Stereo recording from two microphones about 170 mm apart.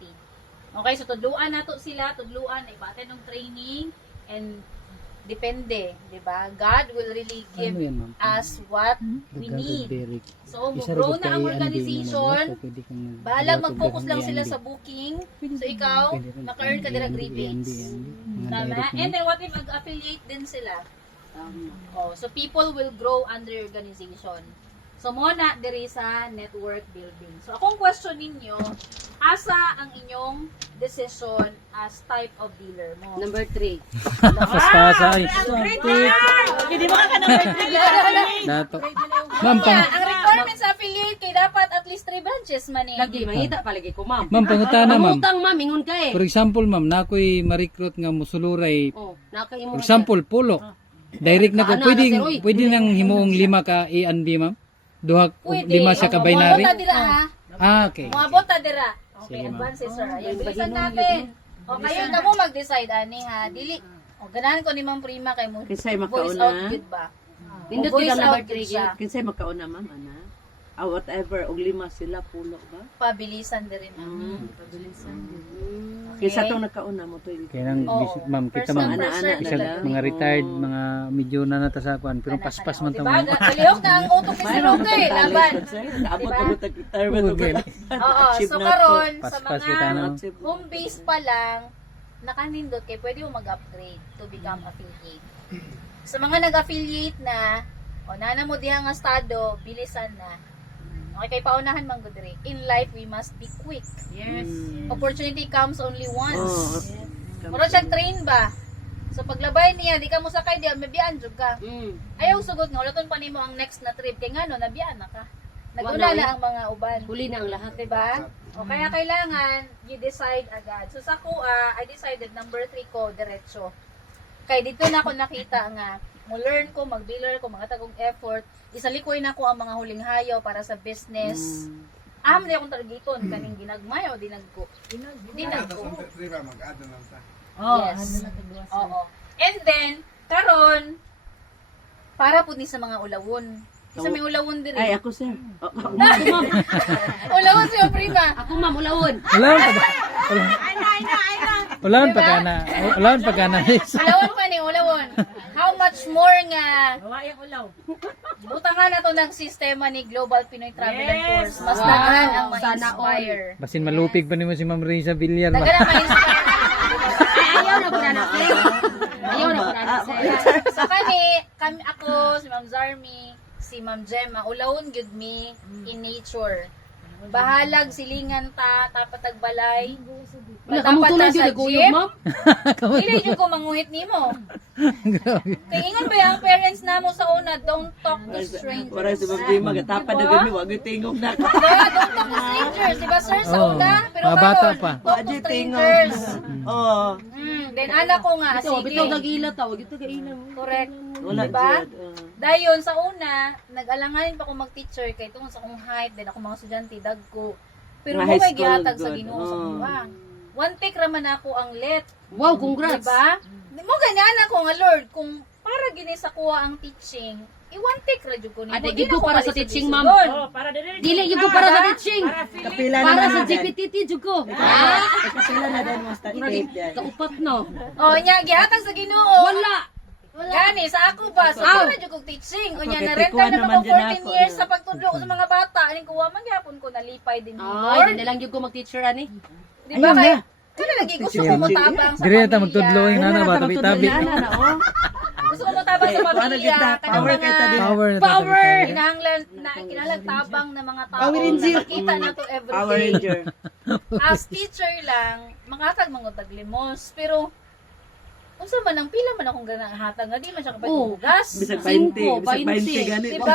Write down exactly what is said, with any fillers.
safety. Okay, so tudluan nato sila, tudluan ibate ng training and depende, di ba? God will really give ano yan, us what we need. So, grow na ang organization, bahalang mag-focus lang sila sa booking. So, ikaw, naka-earn ka direct rebates. Tama? And then, what if mag-affiliate din sila? Um, oh, so, people will grow under your organization. So, muna, diri sa network building. So, akong question ninyo, asa ang inyong decision as type of dealer mo? Number three. Ah! Hindi mo ka number three. Ma'am, ang requirements sa affiliate kay dapat at least three branches man eh. Lagi, mahita palagi ko, ma'am. Ma'am, pangutana, ma'am. Pangutang, ma'am, ingon ka eh. For example, ma'am, nako'y ma-recruit nga musuluray. Oh, nako'y mo. For example, pulo. Direct na ko. Pwede, pwede nang himuong lima ka A and B, ma'am? Duha, lima siya ka binary? Muabot na dira, ha? Ah, okay. Muabot na dira. Okay, advance, sir. Ayan, bilisan natin. O, kayo na mo mag-decide, ani, ha? Dili. O, ganahan ko ni Ma'am Prima kay mo. Kinsay voice out good ba? Pindot kita number three. Kinsay makauna, ma'am, ana? Ah, whatever. O lima sila, pulo ba? Pabilisan din rin, ma'am. Pabilisan din. Kinsa itong nakauna mo to? Kaya nang, ma'am, kita ma'am, mga retired, mga medyo na natasakuan, pero paspas man ito. Diba? Kalihok na ang utok ni Sir Roque, laban. Abot na mag-retirement. Oo, so karon sa mga home base pa lang, nakanindot kayo, pwede mo mag-upgrade to become affiliate. Sa mga nag-affiliate na, o nana mo diha nga estado, bilisan na. Okay, kay paunahan man gud diri. In life, we must be quick. Yes. Opportunity comes only once. Oh, yes. Mura siya train ba? So paglabay niya, di ka mo sakay diya, mabiyan jud ka. Mm. Ayaw sugod nga ulaton pa nimo ang next na trip kay ngano nabiyan na ka. Naguna na ang mga uban. Huli na ang lahat, diba? O kaya kailangan you decide agad. So sa ko, uh, I decided number three ko diretso. Kay dito na ako nakita nga mo learn ko, mag-dealer ko, mga tagong effort, isalikoy na ko ang mga huling hayaw para sa business. Mm. Aham na akong targeton, kaning ginagmay o dinagko. Dinagko. Mag-add na lang sa. Yes. Oo. And then, karon para po ni sa mga ulawon. Isa may ulawon din. Ay, ako sir. Ako, ma'am. Ulawon siya, Prima. Ako, ma'am, ulawon. Ulawon pa ba? Ay na, ay na, ay na. Ulawon pa ka na. Ulawon pa ka na. Ulawon pa ni, ulawon. How much more nga? Gawayang ulaw. Butangan na to ng sistema ni Global Pinoy Travel and Tours. Mas wow. Dahan ang ma-inspire. Basin malupig pa ni mo si Ma'am Risa Villar. Dagan ang ma-inspire. Ayaw na po na na. Ayaw na po na na. So kami, kami ako, si Ma'am Zarmi, si Ma'am Gemma, ulawon good me in nature. Bahalag silingan ta, tapatag balay. Dapat ta sa jeep. Dili jud ko manguhit nimo. Tingon ba ang parents namo sa una, don't talk to strangers. Para sa mga magatapad na gami, wag tingog na. Don't talk to strangers, diba sir sa una? Pero bata pa. Talk to strangers. Oh. Then anak ko nga, sige. Bitaw nagila ta, wag ito kainan mo. Correct. Diba? Dayon sa una, nag-alanganin pa ako mag-teacher kay tungkol sa akong height, din ako mga estudyante, dagko. Pero mo may gihatag sa Ginoo sa buwang. One take raman ako ang let. Wow, congrats. Diba? Mo ganyan ako nga Lord, kung para gini sa kuha ang teaching, i-one take ra jud ko nimo. Adi gyud para sa teaching, ma'am. Oh, para dili. Dili gyud para sa teaching. Kapila na para sa G P T T jud ko. Ah, kapila na din mo sa tape diyan. Kaupat no. Oh, nya gihatag sa Ginoo. Wala. Gani, sa ako ba? So, oh. Kung kong teaching, o niya, na-renta naman ako fourteen years sa pagtudlo ko sa mga bata. Aling kuha, magyapon ko, nalipay din. Oh, hindi lang yung ko mag-teacher, ani. Di ba kayo? Kaya lagi, gusto ko matabang sa pamilya. Dire, magtudlo yung nana ba, tabi-tabi. Gusto ko matabang sa pamilya. Power! Power! Kinalang tabang ng mga tao. Nakakita na to everyday. As teacher lang, makatag mga taglimos. Pero, kung sa man ang pila man akong ganang hatag nga di man siya kapag hugas. Bisag twenty, bisag twenty ganit.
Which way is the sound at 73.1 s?
25° left (ahead or behind).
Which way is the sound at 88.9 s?
20° left (ahead or behind).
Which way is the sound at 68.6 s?
Centre (ahead or behind).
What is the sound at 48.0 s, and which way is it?
A man's voice, 40° left (ahead or behind).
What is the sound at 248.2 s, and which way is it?
Speech, centre (ahead or behind).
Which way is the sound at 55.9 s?
40° left (ahead or behind).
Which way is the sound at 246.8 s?
15° left (ahead or behind).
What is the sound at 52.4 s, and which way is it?
A man's voice, 40° left (ahead or behind).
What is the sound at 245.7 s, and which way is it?
Chatter, centre (ahead or behind).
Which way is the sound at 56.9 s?
25° left (ahead or behind).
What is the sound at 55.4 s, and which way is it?
A woman's voice, 25° left (ahead or behind).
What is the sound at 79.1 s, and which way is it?
Speech, 10° left (ahead or behind).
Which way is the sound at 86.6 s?
Centre (ahead or behind).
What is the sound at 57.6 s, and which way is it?
A woman's voice, 60° left (ahead or behind).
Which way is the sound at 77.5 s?
15° left (ahead or behind).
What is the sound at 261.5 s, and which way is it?
A woman's voice, 5° left (ahead or behind).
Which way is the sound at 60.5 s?
10° right (ahead or behind).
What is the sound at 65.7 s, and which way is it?
A woman's voice, 5° right (ahead or behind).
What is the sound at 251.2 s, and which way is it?
Speech, centre (ahead or behind).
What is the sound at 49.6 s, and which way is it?
A man's voice, 35° left (ahead or behind).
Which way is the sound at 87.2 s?
20° left (ahead or behind).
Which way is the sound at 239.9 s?
25° left (ahead or behind).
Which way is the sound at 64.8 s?
65° left (ahead or behind).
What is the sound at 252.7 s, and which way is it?
Speech, 20° left (ahead or behind).